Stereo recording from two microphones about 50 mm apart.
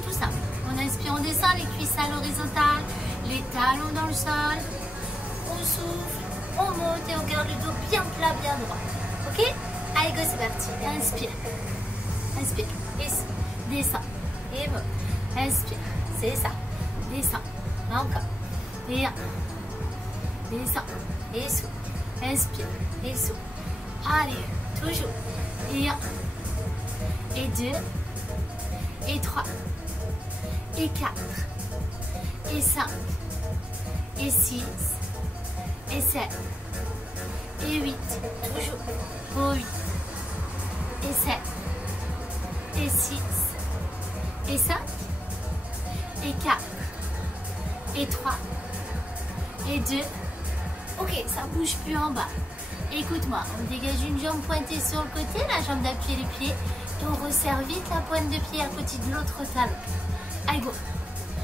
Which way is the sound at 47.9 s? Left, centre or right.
Centre.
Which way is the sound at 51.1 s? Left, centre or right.
Centre.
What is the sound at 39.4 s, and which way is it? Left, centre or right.
Speech, centre.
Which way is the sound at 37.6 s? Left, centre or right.
Centre.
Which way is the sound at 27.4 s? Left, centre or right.
Centre.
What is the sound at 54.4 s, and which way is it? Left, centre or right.
A woman's voice, centre.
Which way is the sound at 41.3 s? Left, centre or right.
Centre.